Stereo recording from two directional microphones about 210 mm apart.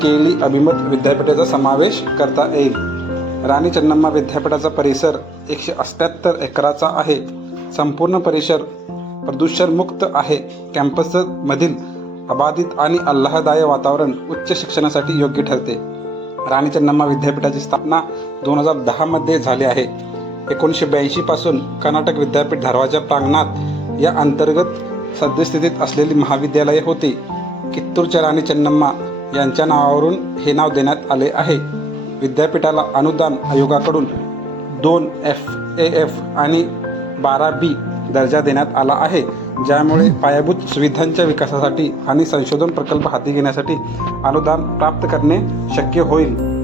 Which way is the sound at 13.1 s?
20° left (ahead or behind).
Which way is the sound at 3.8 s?
15° left (ahead or behind).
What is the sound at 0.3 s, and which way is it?
Speech, 20° left (ahead or behind).